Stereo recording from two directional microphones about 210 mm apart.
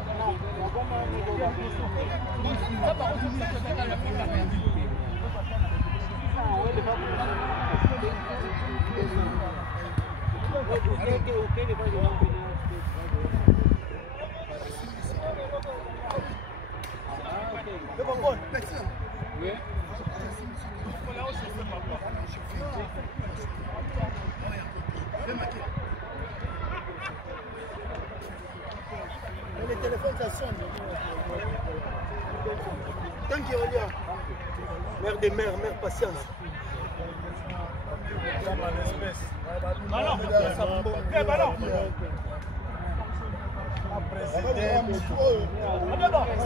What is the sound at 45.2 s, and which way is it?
Speech, 45° right (ahead or behind).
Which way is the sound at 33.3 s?
Centre (ahead or behind).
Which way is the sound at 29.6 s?
45° right (ahead or behind).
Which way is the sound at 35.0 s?
Centre (ahead or behind).